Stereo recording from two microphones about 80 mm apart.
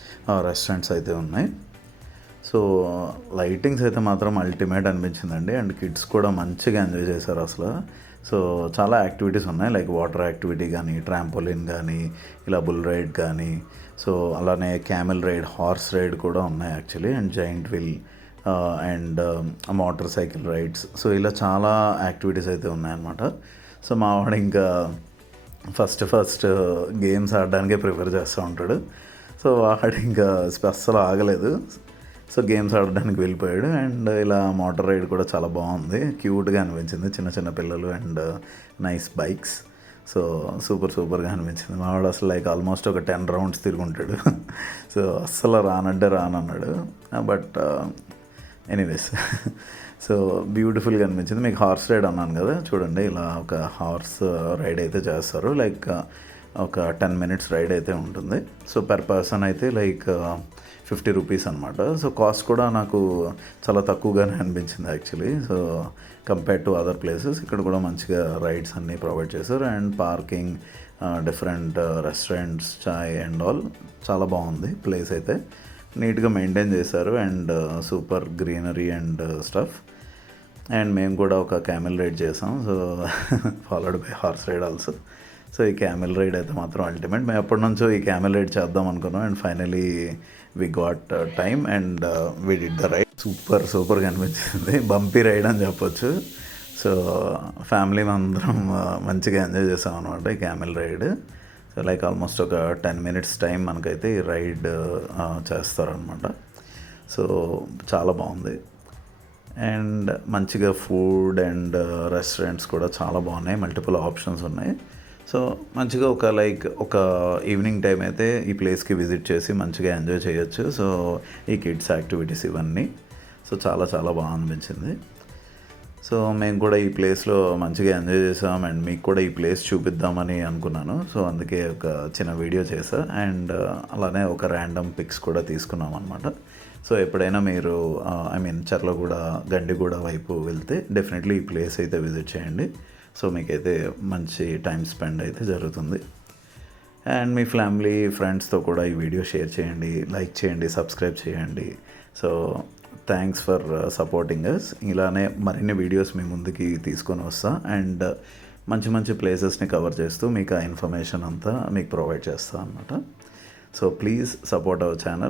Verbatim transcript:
Restaurants అయితే ఉన్నాయి. So lightings అయితే మాత్రం అల్టిమేట్ అనిపించిందండి. అండ్ కిడ్స్ కూడా మంచిగా ఎంజాయ్ చేశారు అసలు. సో చాలా యాక్టివిటీస్ ఉన్నాయి, లైక్ వాటర్ యాక్టివిటీ కానీ, ట్రాంపోలిన్ కానీ, ఇలా బుల్ రైడ్ కానీ, సో అలానే క్యామెల్ రైడ్, హార్స్ రైడ్ కూడా ఉన్నాయి actually, and giant wheel and motor cycle rides. So ఇలా చాలా యాక్టివిటీస్ అయితే ఉన్నాయన్నమాట. సో మా వాడు ఇంకా ఫస్ట్ ఫస్ట్ గేమ్స్ ఆడడానికే ప్రిఫర్ చేస్తూ ఉంటాడు. సో వాడు ఇంకా అస్సలు ఆగలేదు. సో గేమ్స్ ఆడడానికి వెళ్ళిపోయాడు. అండ్ ఇలా మోటార్ రైడ్ కూడా చాలా బాగుంది, క్యూట్గా అనిపించింది, చిన్న చిన్న పిల్లలు and nice bikes. So super సూపర్గా అనిపించింది. మావాడు అసలు లైక్ ఆల్మోస్ట్ ఒక టెన్ రౌండ్స్ తిరుగుంటాడు. సో అస్సలు రానంటే రానన్నాడు. బట్ ఎనీవేస్ సో బ్యూటిఫుల్గా అనిపించింది. మీకు హార్స్ రైడ్ అన్నాను కదా, చూడండి ఇలా ఒక హార్స్ రైడ్ అయితే చేస్తారు. లైక్ ఒక టెన్ మినిట్స్ రైడ్ అయితే ఉంటుంది. సో పర్ పర్సన్ అయితే లైక్ ఫిఫ్టీ రూపీస్ అనమాట. సో కాస్ట్ కూడా నాకు చాలా తక్కువగానే అనిపించింది actually. So compare to other places ఇక్కడ కూడా మంచిగా రైడ్స్ అన్నీ ప్రొవైడ్ చేశారు. And parking, different restaurants, chai and all చాలా బాగుంది. ప్లేస్ అయితే నీట్గా మెయింటైన్ చేశారు and super greenery and stuff. And మేము కూడా ఒక క్యామెల్ రైడ్ చేసాం. So followed by horse ride also. So ఈ క్యామెల్ రైడ్ అయితే మాత్రం అల్టిమేట్. మేము ఎప్పటి నుంచో ఈ క్యామెల్ రైడ్ చేద్దాం అనుకున్నాం. And finally we got time and we did the ride. Super సూపర్గా అనిపించింది. బంపీ రైడ్ అని చెప్పొచ్చు. సో ఫ్యామిలీ అందరం మంచిగా ఎంజాయ్ చేసాం అనమాట ఈ camel ride. So like almost ఒక టెన్ మినిట్స్ టైం మనకైతే ఈ రైడ్ చేస్తారనమాట. సో చాలా బాగుంది. అండ్ మంచిగా ఫుడ్ అండ్ రెస్టారెంట్స్ కూడా చాలా బాగున్నాయి, మల్టిపుల్ ఆప్షన్స్ ఉన్నాయి. సో మంచిగా ఒక లైక్ ఒక ఈవినింగ్ టైం అయితే ఈ ప్లేస్కి విజిట్ చేసి మంచిగా ఎంజాయ్ చేయొచ్చు. సో ఈ కిడ్స్ యాక్టివిటీస్ ఇవన్నీ సో చాలా చాలా బాగా అనిపించింది. సో మేము కూడా ఈ ప్లేస్లో మంచిగా ఎంజాయ్ చేసాం అండ్ మీకు కూడా ఈ ప్లేస్ చూపిద్దామని అనుకున్నాను. సో అందుకే ఒక చిన్న వీడియో చేసా అండ్ అలానే ఒక ర్యాండమ్ పిక్స్ కూడా తీసుకున్నాం అనమాట. సో ఎప్పుడైనా మీరు ఐ మీన్ చర్లగూడ, గండిగూడ వైపు వెళ్తే డెఫినెట్లీ ఈ ప్లేస్ అయితే విజిట్ చేయండి. సో మీకైతే మంచి టైం స్పెండ్ అయితే జరుగుతుంది. అండ్ మీ ఫ్యామిలీ ఫ్రెండ్స్తో కూడా ఈ వీడియో షేర్ చేయండి, లైక్ చేయండి, సబ్స్క్రైబ్ చేయండి. So thanks for supporting us. ఇలానే మరిన్ని వీడియోస్ మీ ముందుకి తీసుకొని వస్తా అండ్ మంచి మంచి ప్లేసెస్ని కవర్ చేస్తూ మీకు ఆ ఇన్ఫర్మేషన్ అంతా మీకు ప్రొవైడ్ చేస్తా అన్నమాట. So please support our channel.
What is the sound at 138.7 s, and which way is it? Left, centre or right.
Speech, right.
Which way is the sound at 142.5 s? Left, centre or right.
Centre.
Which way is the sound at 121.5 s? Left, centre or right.
Right.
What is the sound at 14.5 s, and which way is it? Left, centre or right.
Speech, right.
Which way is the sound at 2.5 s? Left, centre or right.
Right.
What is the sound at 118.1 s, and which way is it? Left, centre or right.
Speech, centre.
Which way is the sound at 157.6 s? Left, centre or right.
Centre.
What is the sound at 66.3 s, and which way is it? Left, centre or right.
Speech, right.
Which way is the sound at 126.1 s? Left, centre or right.
Right.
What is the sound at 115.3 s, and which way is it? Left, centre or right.
Speech, centre.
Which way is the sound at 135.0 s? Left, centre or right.
Right.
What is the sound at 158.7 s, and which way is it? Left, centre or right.
Speech, right.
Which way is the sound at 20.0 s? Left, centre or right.
Right.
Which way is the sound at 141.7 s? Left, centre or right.
Right.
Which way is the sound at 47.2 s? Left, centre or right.
Right.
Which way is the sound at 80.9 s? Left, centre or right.
Right.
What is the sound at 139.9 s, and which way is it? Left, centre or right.
Speech, right.